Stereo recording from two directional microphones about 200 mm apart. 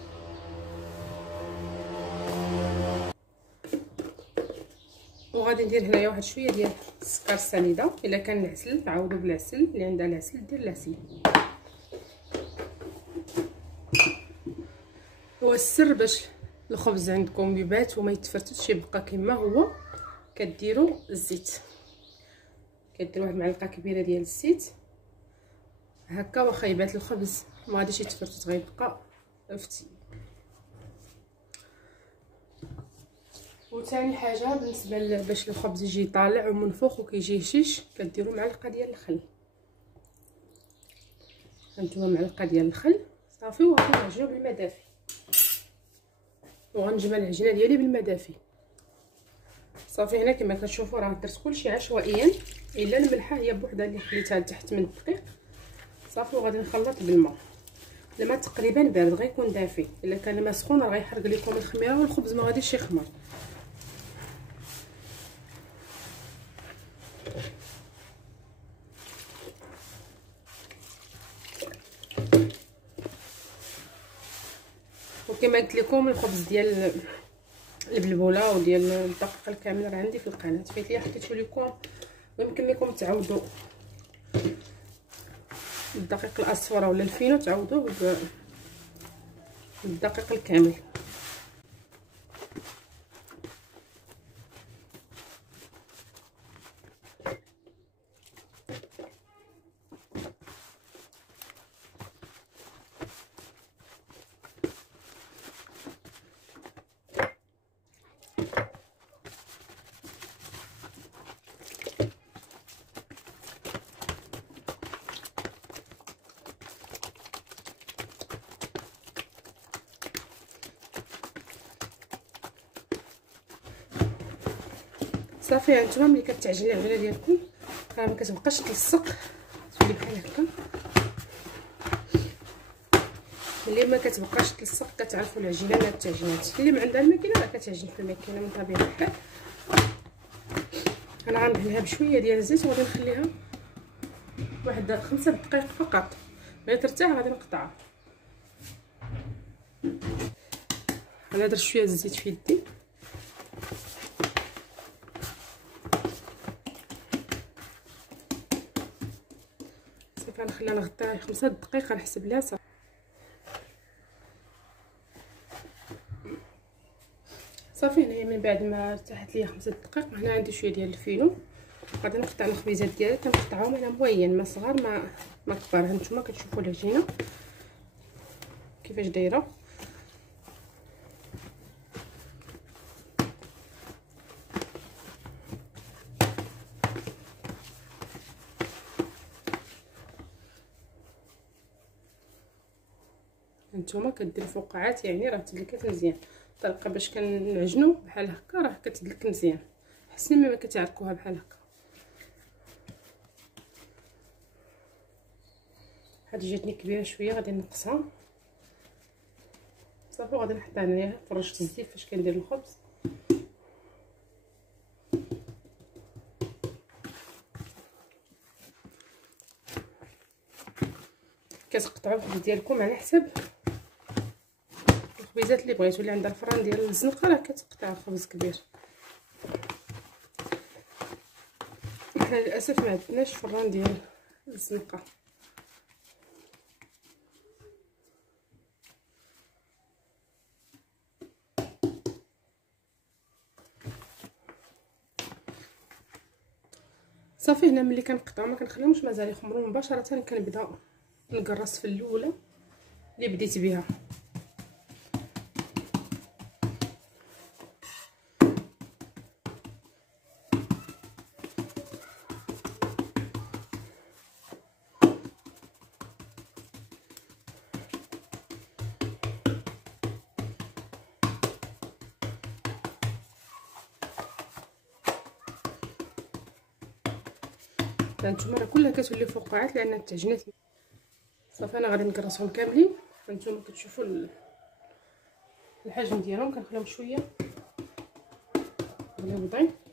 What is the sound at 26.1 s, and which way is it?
A woman's voice, 55° right (ahead or behind).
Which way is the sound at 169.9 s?
60° right (ahead or behind).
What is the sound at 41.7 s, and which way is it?
A woman's voice, 55° right (ahead or behind).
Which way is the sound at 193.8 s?
55° right (ahead or behind).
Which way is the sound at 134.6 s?
55° right (ahead or behind).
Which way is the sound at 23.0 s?
50° right (ahead or behind).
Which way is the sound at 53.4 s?
45° right (ahead or behind).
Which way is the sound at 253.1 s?
45° right (ahead or behind).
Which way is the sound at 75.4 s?
50° right (ahead or behind).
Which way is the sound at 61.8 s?
60° right (ahead or behind).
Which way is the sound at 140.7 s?
50° right (ahead or behind).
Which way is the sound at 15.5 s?
55° right (ahead or behind).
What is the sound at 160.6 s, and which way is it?
Speech, 60° right (ahead or behind).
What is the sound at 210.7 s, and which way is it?
Speech, 40° right (ahead or behind).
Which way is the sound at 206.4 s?
40° right (ahead or behind).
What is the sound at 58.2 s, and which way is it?
Speech, 45° right (ahead or behind).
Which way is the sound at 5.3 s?
55° right (ahead or behind).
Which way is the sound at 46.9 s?
55° right (ahead or behind).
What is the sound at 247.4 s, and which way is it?
A woman's voice, 50° right (ahead or behind).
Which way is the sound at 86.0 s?
55° right (ahead or behind).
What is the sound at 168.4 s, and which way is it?
Speech, 50° right (ahead or behind).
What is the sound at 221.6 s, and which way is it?
Speech, 50° right (ahead or behind).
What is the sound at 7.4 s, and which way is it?
Speech, 55° right (ahead or behind).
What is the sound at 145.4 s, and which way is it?
Speech, 55° right (ahead or behind).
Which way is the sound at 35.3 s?
55° right (ahead or behind).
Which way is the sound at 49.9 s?
60° right (ahead or behind).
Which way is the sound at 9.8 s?
55° right (ahead or behind).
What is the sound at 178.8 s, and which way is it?
Speech, 50° right (ahead or behind).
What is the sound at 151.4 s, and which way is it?
Speech, 55° right (ahead or behind).